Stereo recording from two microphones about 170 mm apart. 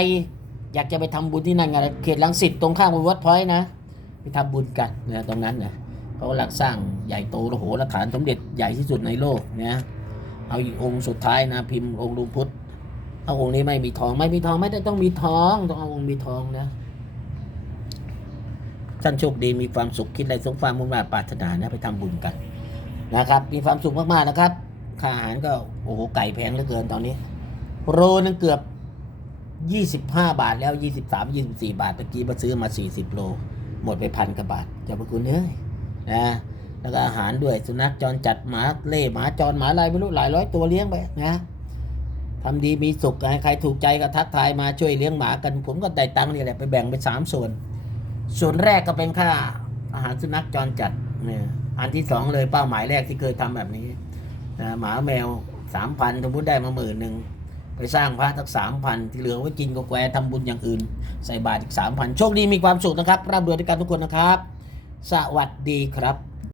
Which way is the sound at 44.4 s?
25° left (ahead or behind).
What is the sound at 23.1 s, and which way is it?
Speech, 25° left (ahead or behind).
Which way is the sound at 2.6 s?
25° left (ahead or behind).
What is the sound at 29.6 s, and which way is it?
Speech, 20° left (ahead or behind).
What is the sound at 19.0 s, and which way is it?
Speech, 15° left (ahead or behind).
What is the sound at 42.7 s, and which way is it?
Speech, 25° left (ahead or behind).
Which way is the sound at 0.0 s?
20° left (ahead or behind).